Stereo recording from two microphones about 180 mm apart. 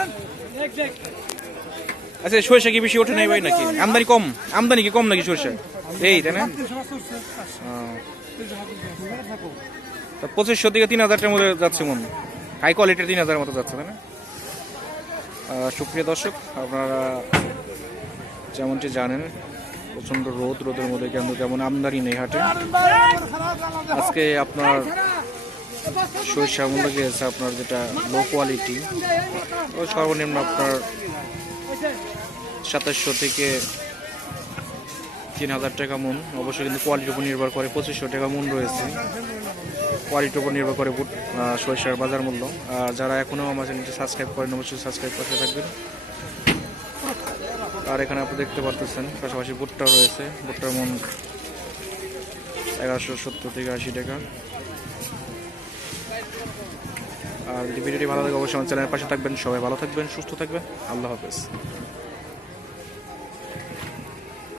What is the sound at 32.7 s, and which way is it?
Speech, 5° right (ahead or behind).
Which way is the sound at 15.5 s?
Centre (ahead or behind).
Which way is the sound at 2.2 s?
Centre (ahead or behind).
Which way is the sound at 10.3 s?
5° right (ahead or behind).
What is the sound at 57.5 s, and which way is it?
A man's voice, 5° right (ahead or behind).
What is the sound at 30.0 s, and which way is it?
Speech, 5° right (ahead or behind).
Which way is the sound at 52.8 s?
Centre (ahead or behind).